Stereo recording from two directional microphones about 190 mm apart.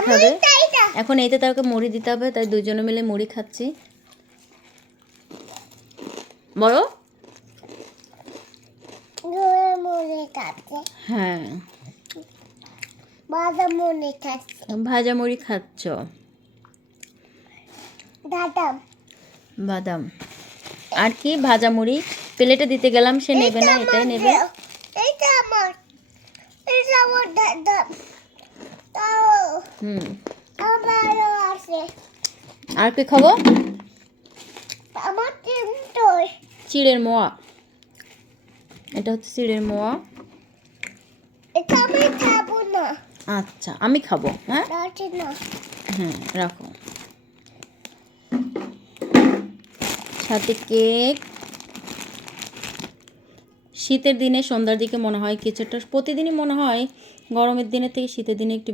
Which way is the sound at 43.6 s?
25° right (ahead or behind).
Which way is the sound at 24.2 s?
55° right (ahead or behind).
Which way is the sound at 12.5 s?
20° right (ahead or behind).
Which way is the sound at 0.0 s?
50° right (ahead or behind).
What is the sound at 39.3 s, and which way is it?
Speech, 10° right (ahead or behind).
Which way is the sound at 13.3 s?
25° right (ahead or behind).